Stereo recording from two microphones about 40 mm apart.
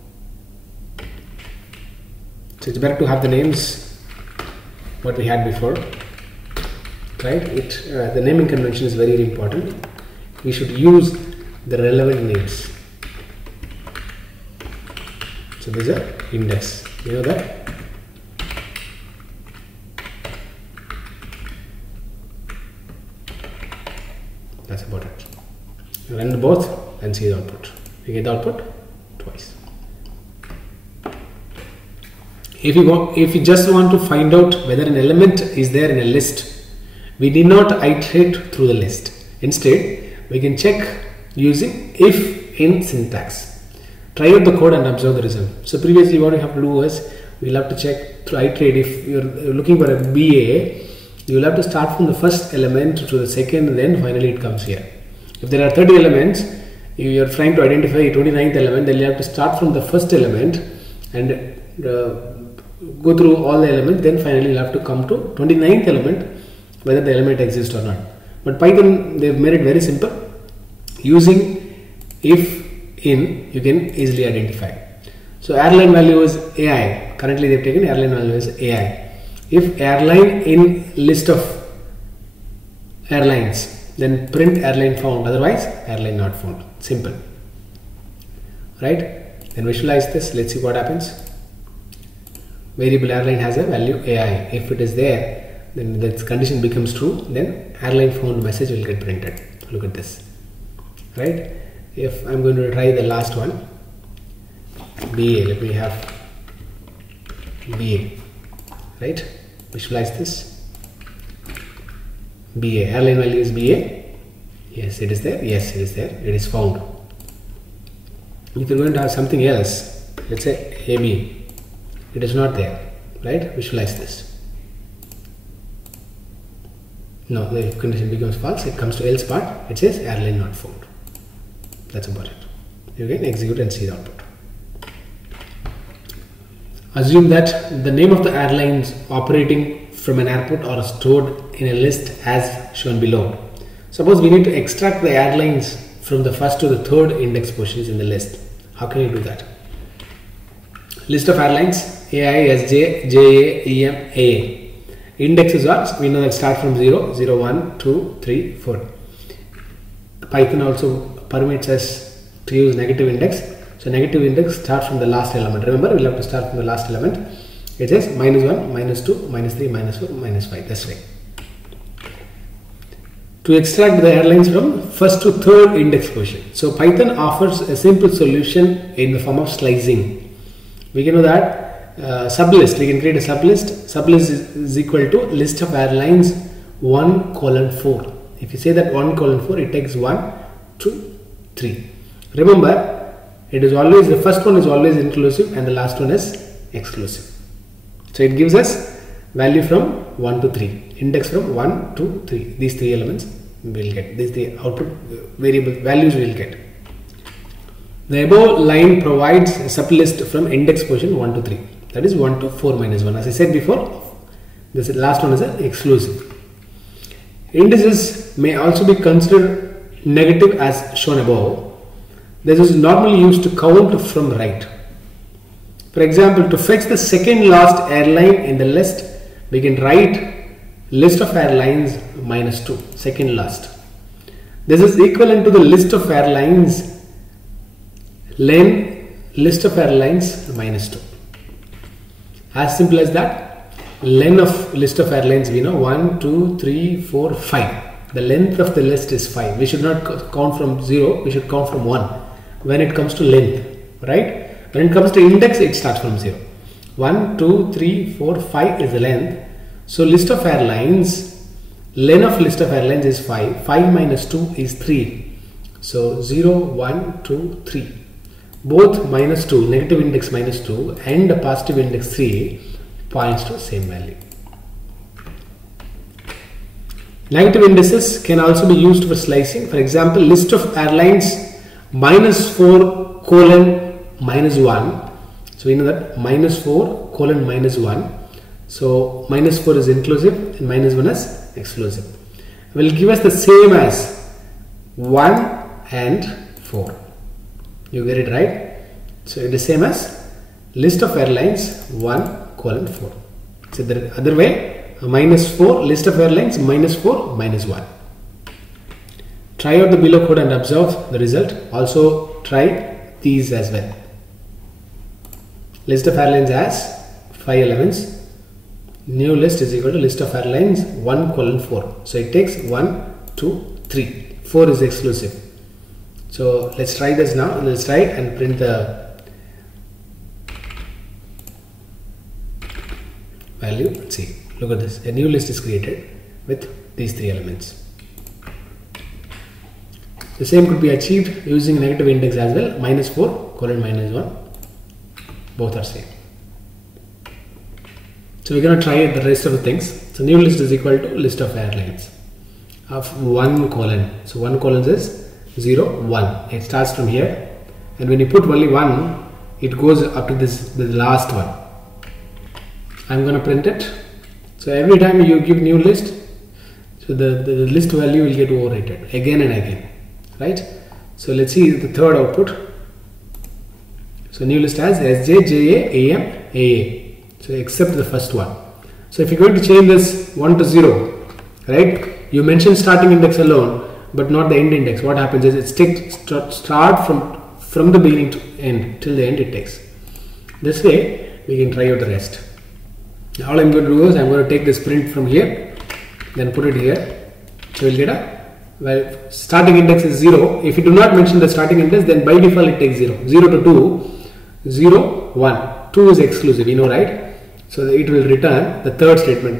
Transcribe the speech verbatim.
So it's better to have the names what we had before, right? It uh, the naming convention is very important. We should use the relevant names. So this is an index. You know that? That's about it. Run both and see the output. You get the output twice. If you want, if you just want to find out whether an element is there in a list, we need not iterate through the list. Instead, we can check using if in syntax. Try out the code and observe the result. So previously what we have to do was we'll have to check through iterate. If you're looking for a B A, you will have to start from the first element to the second, and then finally it comes here. If there are thirty elements, you are trying to identify a twenty-ninth element, then you have to start from the first element and uh, go through all the elements, then finally you have to come to twenty-ninth element, whether the element exists or not. But Python, they have made it very simple. Using if in, you can easily identify. So airline value is A I. Currently they have taken airline value as A I. If airline in list of airlines, then print airline found, otherwise airline not found. Simple. Right? Then visualize this. Let's see what happens. Variable airline has a value A I. If it is there, then that condition becomes true, then airline found message will get printed. Look at this. Right? If I'm going to try the last one, B A, let me have B A. Right? Visualize this. B A, airline value is B A. Yes, it is there. Yes, it is there. It is found. If you're going to have something else, let's say A B, it is not there. Right? Visualize this. No, the condition becomes false. It comes to else part. It says airline not found. That's about it. You can execute and see the output. Assume that the name of the airlines operating from an airport are stored in a list as shown below. Suppose we need to extract the airlines from the first to the third index positions in the list. How can you do that? List of airlines A I, S J, J A, E M, A A. Indexes are, we know that start from zero, zero, one, two, three, four. Python also permits us to use negative index. So negative index starts from the last element. Remember, we'll have to start from the last element. It says minus one, minus two, minus three, minus four, minus five. That's right. To extract the airlines from first to third index position. So Python offers a simple solution in the form of slicing. We can know that uh, sublist. We can create a sublist. Sublist is, is equal to list of airlines one colon four. If you say that one colon four, it takes one, two, three. Remember, it is always, the first one is always inclusive and the last one is exclusive. So it gives us value from one to three. Index from one, two, three. These three elements we will get. These the output variable values we will get. The above line provides a sublist from index position one to three. That is one to four minus one. As I said before, this last one is an exclusive. Indices may also be considered negative as shown above. This is normally used to count from right. For example, to fetch the second last airline in the list, we can write list of airlines minus two, second last. This is equivalent to the list of airlines, len list of airlines minus two. As simple as that. Len of list of airlines, we know one, two, three, four, five. The length of the list is five. We should not count from zero, we should count from one when it comes to length, right? When it comes to index, it starts from zero. one, two, three, four, five is the length. So list of airlines, len of list of airlines is five. five minus two is three. So zero, one, two, three. Both minus two, negative index minus two and the positive index three points to the same value. Negative indices can also be used for slicing. For example, list of airlines minus four colon minus one. So we know that minus four colon minus one. So minus four is inclusive and minus one is exclusive. Will give us the same as one and four. You get it right? So it is same as list of airlines one colon four. So the other way, minus four, list of airlines minus four minus one. Try out the below code and observe the result. Also try these as well. List of airlines has five elements. New list is equal to list of airlines one colon four. So it takes one, two, three. four is exclusive. So let's try this now. Let's try it and print the value. Let's see. Look at this. A new list is created with these three elements. The same could be achieved using negative index as well. minus four colon minus one. Both are same. So we're going to try the rest of the things. So new list is equal to list of airlines of one colon. So one colon is zero, one. It starts from here, and when you put only one, it goes up to this the last one. I'm going to print it. So every time you give new list, so the, the, the list value will get overrated again and again, right? So let's see the third output. So new list has S J, J A, A M, A A. So except the first one. So if you're going to change this one to zero, right? You mentioned starting index alone, but not the end index. What happens is it takes start from from the beginning to end till the end it takes. This way we can try out the rest. All I'm going to do is I'm going to take this print from here, then put it here. So we'll get a well starting index is zero. If you do not mention the starting index, then by default it takes zero. zero to two, zero, one. two is exclusive, you know, right? So it will return the third statement.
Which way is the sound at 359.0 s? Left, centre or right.
Centre.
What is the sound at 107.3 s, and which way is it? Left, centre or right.
Typing, centre.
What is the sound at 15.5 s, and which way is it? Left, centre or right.
Speech, centre.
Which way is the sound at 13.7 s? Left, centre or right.
Centre.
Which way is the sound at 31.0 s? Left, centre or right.
Centre.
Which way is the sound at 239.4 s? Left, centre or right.
Centre.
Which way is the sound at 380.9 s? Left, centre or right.
Centre.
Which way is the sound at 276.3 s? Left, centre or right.
Centre.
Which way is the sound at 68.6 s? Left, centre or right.
Centre.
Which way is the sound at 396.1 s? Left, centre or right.
Centre.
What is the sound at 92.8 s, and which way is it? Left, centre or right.
A man's voice, centre.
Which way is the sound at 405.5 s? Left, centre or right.
Centre.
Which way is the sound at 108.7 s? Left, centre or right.
Centre.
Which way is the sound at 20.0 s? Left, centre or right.
Centre.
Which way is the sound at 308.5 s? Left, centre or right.
Centre.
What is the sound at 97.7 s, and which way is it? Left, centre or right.
A man's voice, centre.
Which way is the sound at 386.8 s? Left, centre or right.
Centre.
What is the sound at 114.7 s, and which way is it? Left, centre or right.
Speech, centre.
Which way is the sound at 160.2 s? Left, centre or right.
Centre.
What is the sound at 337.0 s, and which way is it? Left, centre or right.
Speech, centre.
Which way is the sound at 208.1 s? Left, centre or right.
Centre.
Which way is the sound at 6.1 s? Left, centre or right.
Centre.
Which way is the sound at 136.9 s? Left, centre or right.
Centre.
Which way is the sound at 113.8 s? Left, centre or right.
Centre.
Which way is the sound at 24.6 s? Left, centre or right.
Centre.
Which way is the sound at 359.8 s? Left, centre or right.
Centre.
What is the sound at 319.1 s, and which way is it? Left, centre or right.
Speech, centre.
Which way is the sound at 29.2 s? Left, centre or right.
Centre.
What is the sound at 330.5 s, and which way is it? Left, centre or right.
Computer keyboard, centre.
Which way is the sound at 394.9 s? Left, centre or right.
Centre.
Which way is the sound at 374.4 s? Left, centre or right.
Centre.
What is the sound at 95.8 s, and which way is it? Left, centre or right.
A man's voice, centre.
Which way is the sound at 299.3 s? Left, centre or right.
Centre.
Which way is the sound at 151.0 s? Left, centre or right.
Centre.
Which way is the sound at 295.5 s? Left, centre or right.
Centre.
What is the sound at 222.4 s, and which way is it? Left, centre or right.
A man's voice, centre.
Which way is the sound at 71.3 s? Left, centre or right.
Centre.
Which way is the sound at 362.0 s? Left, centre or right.
Centre.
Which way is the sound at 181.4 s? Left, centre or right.
Centre.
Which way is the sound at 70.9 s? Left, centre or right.
Centre.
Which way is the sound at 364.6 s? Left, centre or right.
Centre.